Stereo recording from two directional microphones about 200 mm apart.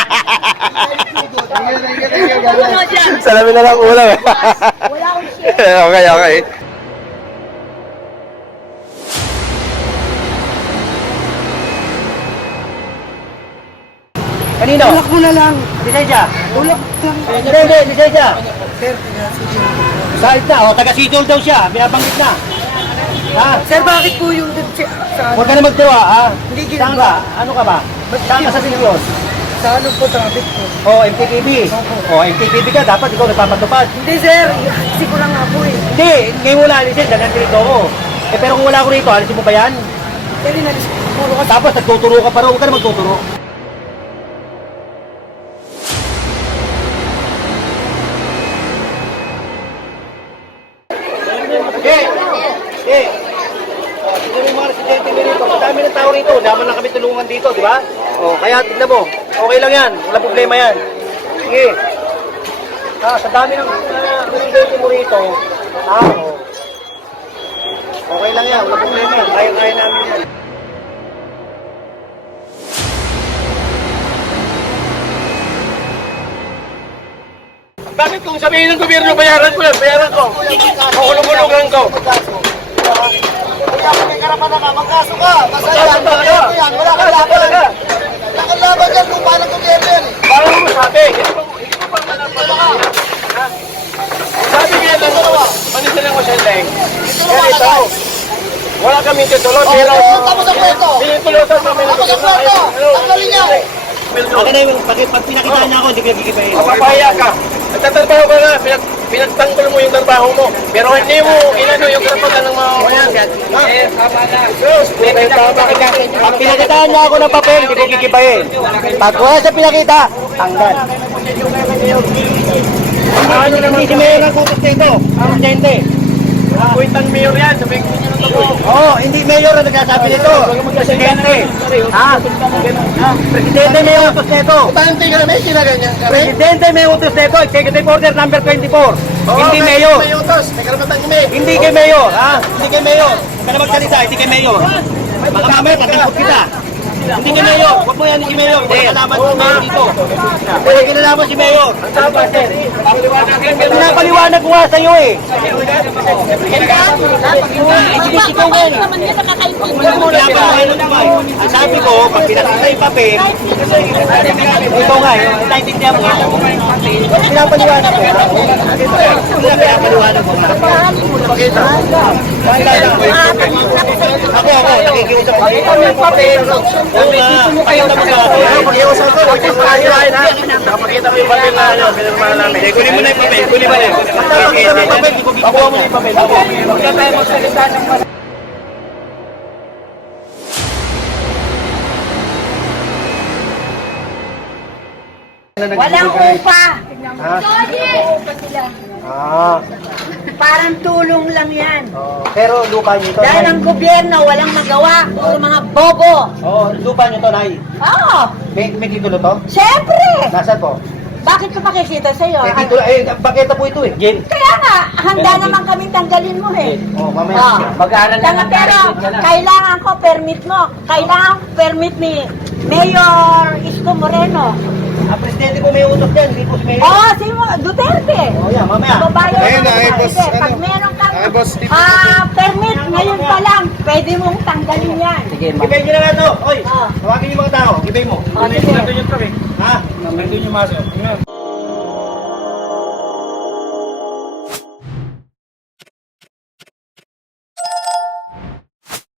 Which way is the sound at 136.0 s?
20° right (ahead or behind).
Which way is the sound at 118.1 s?
10° right (ahead or behind).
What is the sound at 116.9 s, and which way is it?
Speech, 15° left (ahead or behind).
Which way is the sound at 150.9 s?
20° right (ahead or behind).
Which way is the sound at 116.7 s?
30° left (ahead or behind).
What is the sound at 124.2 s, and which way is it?
Speech, 40° right (ahead or behind).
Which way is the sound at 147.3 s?
25° right (ahead or behind).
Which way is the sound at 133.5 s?
10° right (ahead or behind).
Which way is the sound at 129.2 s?
20° right (ahead or behind).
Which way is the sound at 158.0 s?
25° right (ahead or behind).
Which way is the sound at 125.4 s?
30° right (ahead or behind).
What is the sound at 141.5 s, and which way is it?
Speech, centre (ahead or behind).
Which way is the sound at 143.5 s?
35° right (ahead or behind).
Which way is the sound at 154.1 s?
10° right (ahead or behind).